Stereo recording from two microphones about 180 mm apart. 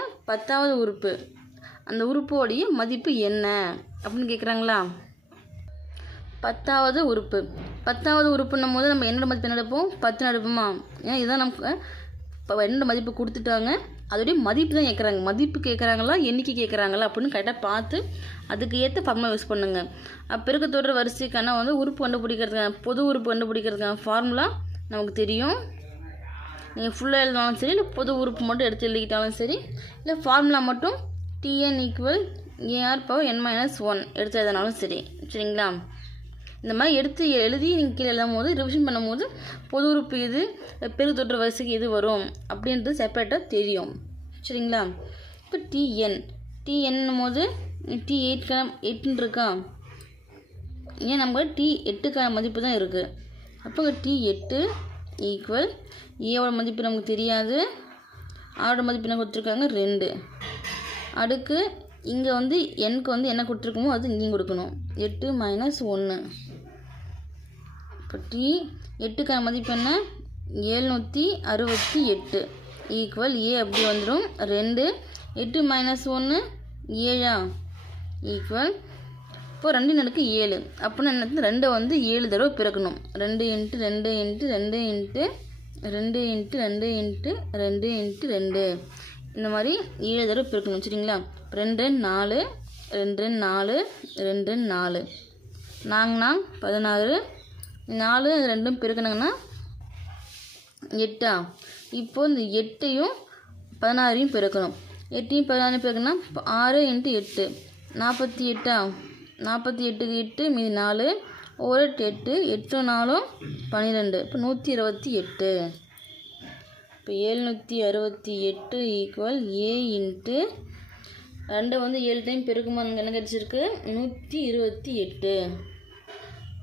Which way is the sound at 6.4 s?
20° left (ahead or behind).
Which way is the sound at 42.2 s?
15° left (ahead or behind).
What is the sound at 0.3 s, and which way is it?
A woman's voice, 20° left (ahead or behind).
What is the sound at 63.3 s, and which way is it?
A woman's voice, 25° left (ahead or behind).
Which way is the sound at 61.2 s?
25° left (ahead or behind).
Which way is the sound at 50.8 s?
30° left (ahead or behind).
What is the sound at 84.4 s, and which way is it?
A woman's voice, 25° left (ahead or behind).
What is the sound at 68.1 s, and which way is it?
A woman's voice, 20° left (ahead or behind).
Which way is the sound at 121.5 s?
35° left (ahead or behind).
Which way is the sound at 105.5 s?
25° left (ahead or behind).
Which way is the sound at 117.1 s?
30° left (ahead or behind).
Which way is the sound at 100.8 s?
25° left (ahead or behind).